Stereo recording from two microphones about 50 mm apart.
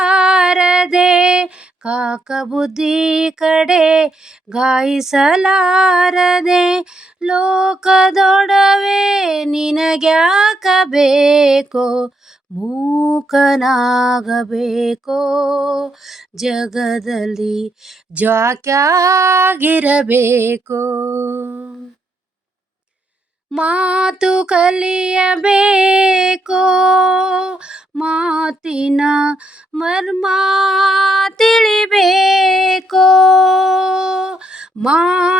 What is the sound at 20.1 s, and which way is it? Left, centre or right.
Music, right.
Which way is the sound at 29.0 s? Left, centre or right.
Centre.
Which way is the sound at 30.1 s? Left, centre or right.
Centre.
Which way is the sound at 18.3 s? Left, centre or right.
Right.